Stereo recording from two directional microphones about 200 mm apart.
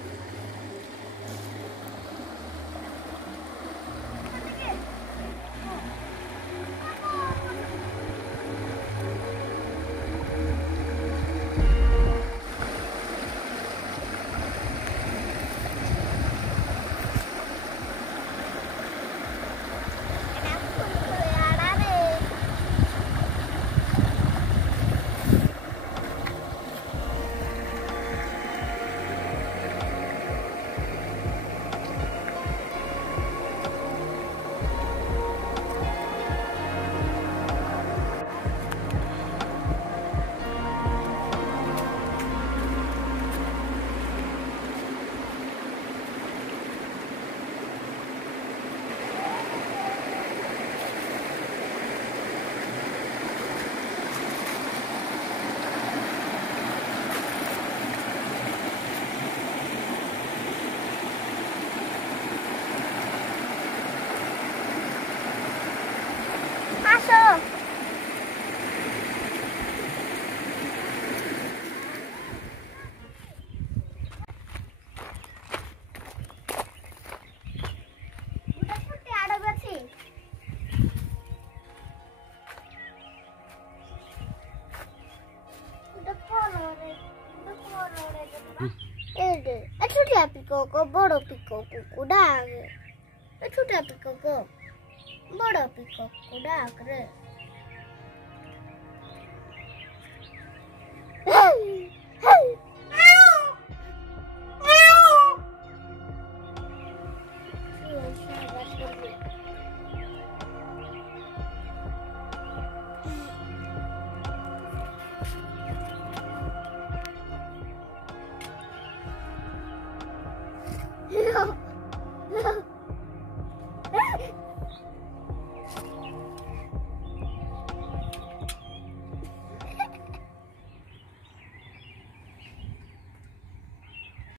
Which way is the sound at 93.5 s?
55° left (ahead or behind).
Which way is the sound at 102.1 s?
15° left (ahead or behind).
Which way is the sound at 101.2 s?
20° left (ahead or behind).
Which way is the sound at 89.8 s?
25° left (ahead or behind).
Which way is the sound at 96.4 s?
60° left (ahead or behind).